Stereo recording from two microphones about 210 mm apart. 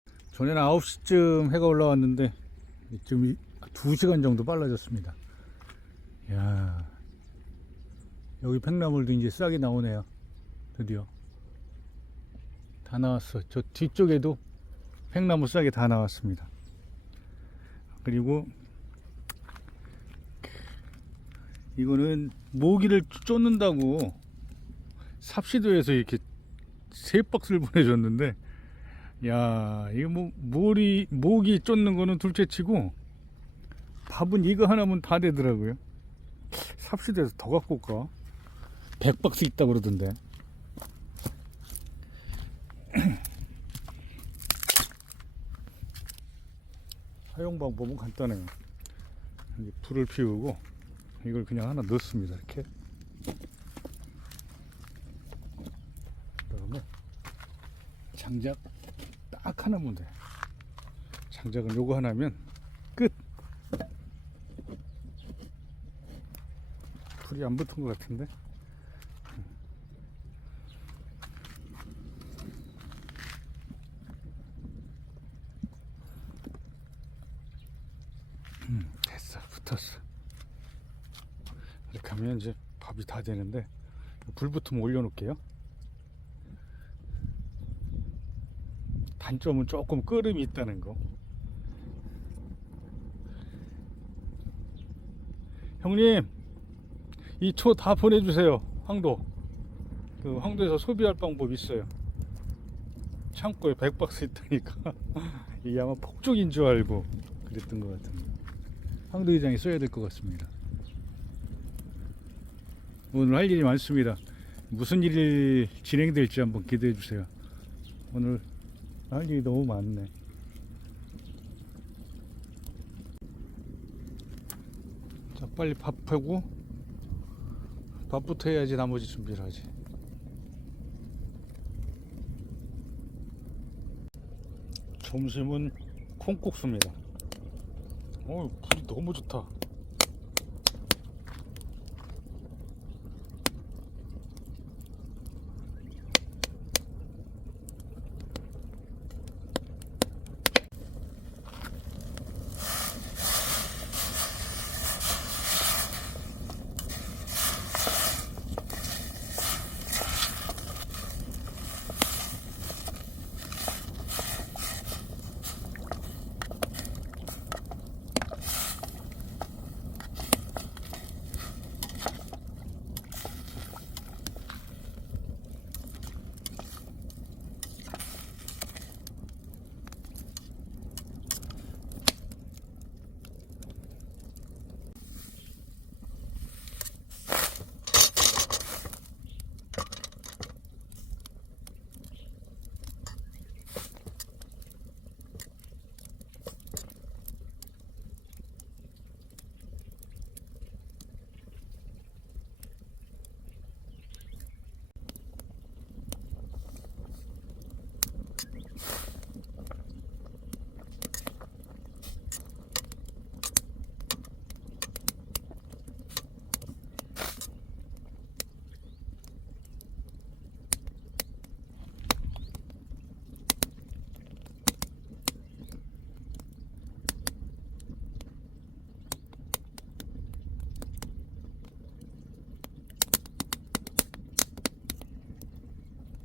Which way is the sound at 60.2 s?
Centre (ahead or behind).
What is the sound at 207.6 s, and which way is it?
Rodents, centre (ahead or behind).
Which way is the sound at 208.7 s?
10° left (ahead or behind).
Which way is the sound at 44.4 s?
10° right (ahead or behind).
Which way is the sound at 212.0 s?
20° left (ahead or behind).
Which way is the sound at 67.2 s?
10° right (ahead or behind).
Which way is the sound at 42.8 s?
40° right (ahead or behind).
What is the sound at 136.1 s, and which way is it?
Speech, 5° left (ahead or behind).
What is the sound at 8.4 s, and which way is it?
Speech, 10° left (ahead or behind).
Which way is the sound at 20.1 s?
5° left (ahead or behind).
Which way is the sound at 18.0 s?
10° left (ahead or behind).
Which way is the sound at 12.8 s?
5° left (ahead or behind).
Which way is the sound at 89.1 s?
10° right (ahead or behind).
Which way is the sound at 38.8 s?
25° right (ahead or behind).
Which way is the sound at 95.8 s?
10° right (ahead or behind).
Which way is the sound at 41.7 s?
20° right (ahead or behind).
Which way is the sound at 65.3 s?
25° right (ahead or behind).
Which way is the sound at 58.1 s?
40° right (ahead or behind).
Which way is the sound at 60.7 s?
10° right (ahead or behind).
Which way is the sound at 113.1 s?
Centre (ahead or behind).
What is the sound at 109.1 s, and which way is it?
Speech, 15° left (ahead or behind).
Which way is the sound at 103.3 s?
5° right (ahead or behind).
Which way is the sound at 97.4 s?
5° right (ahead or behind).